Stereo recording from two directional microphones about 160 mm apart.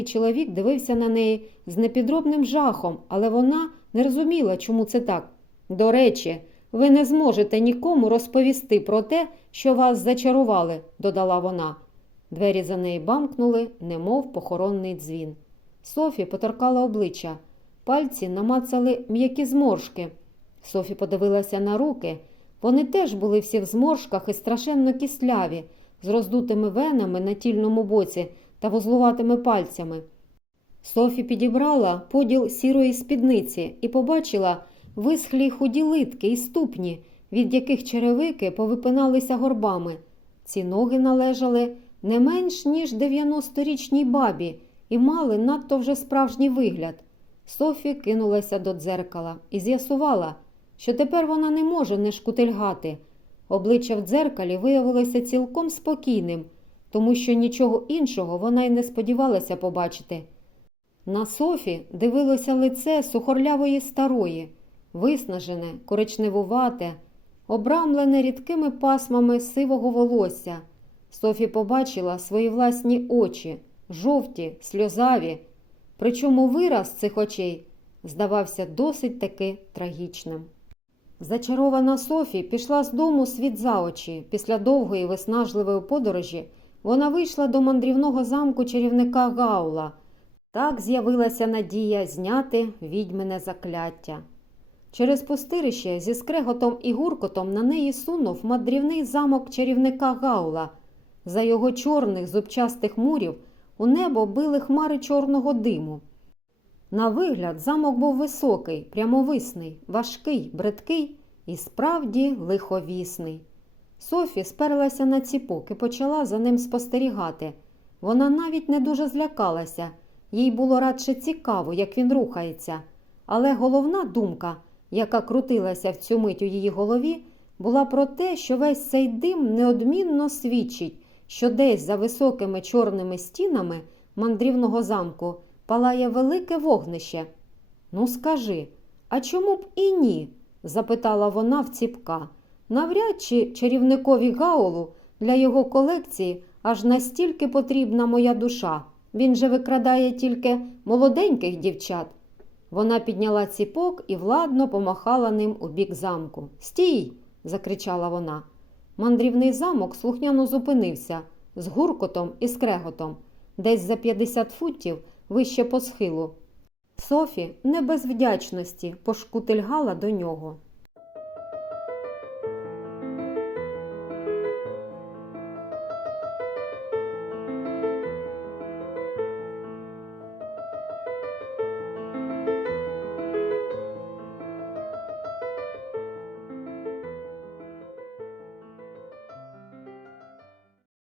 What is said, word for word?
Чоловік дивився на неї з непідробним жахом, але вона не розуміла, чому це так. «До речі, ви не зможете нікому розповісти про те, що вас зачарували», – додала вона. Двері за нею бамкнули, немов похоронний дзвін. Софі поторкала обличчя. Пальці намацали м'які зморшки. Софі подивилася на руки. Вони теж були всі в зморшках і страшенно кисляві, з роздутими венами на тільному боці та вузлуватими пальцями. Софі підібрала поділ сірої спідниці і побачила висхлі худі литки і ступні, від яких черевики повипиналися горбами. Ці ноги належали не менш ніж дев'яносторічній бабі і мали надто вже справжній вигляд. Софі кинулася до дзеркала і з'ясувала, що тепер вона не може не шкутильгати. Обличчя в дзеркалі виявилося цілком спокійним, тому що нічого іншого вона й не сподівалася побачити. На Софі дивилося лице сухорлявої старої, виснажене, коричневувате, обрамлене рідкими пасмами сивого волосся. Софі побачила свої власні очі, жовті, сльозаві, причому вираз цих очей здавався досить таки трагічним. Зачарована Софі пішла з дому світ за очі. Після довгої виснажливої подорожі вона вийшла до мандрівного замку чарівника Гаула. Так з'явилася надія зняти відьмине закляття. Через пустирище зі скреготом і гуркотом на неї сунув мандрівний замок чарівника Гаула. За його чорних зубчастих мурів у небо били хмари чорного диму. На вигляд замок був високий, прямовисний, важкий, бридкий і справді лиховісний. Софі сперлася на ціпок і почала за ним спостерігати. Вона навіть не дуже злякалася, їй було радше цікаво, як він рухається. Але головна думка, яка крутилася в цю мить у її голові, була про те, що весь цей дим неодмінно свідчить, що десь за високими чорними стінами мандрівного замку палає велике вогнище. «Ну скажи, а чому б і ні?» – запитала вона в ціпка. «Навряд чи чарівникові Гаулу для його колекції аж настільки потрібна моя душа. Він же викрадає тільки молоденьких дівчат». Вона підняла ціпок і владно помахала ним у бік замку. «Стій!» – закричала вона. Мандрівний замок слухняно зупинився, з гуркотом і скреготом, десь за п'ятдесят футів вище по схилу. Софі не без вдячності пошкутильгала до нього.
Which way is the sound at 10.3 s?
35° left (ahead or behind).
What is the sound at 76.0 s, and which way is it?
A woman's voice, 30° left (ahead or behind).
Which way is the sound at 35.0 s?
55° left (ahead or behind).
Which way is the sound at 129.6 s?
20° left (ahead or behind).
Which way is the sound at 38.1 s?
50° left (ahead or behind).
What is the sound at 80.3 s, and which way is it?
A woman's voice, 25° left (ahead or behind).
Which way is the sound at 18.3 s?
30° left (ahead or behind).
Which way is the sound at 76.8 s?
50° left (ahead or behind).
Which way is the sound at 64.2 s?
50° left (ahead or behind).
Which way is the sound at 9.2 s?
50° left (ahead or behind).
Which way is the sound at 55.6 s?
55° left (ahead or behind).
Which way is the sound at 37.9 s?
35° left (ahead or behind).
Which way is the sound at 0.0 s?
35° left (ahead or behind).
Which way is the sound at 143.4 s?
20° left (ahead or behind).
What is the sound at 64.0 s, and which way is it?
A woman's voice, 30° left (ahead or behind).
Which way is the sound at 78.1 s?
30° left (ahead or behind).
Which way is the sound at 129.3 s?
35° left (ahead or behind).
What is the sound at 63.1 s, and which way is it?
Speech, 35° left (ahead or behind).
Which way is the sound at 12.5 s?
30° left (ahead or behind).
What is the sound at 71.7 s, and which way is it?
A woman's voice, 25° left (ahead or behind).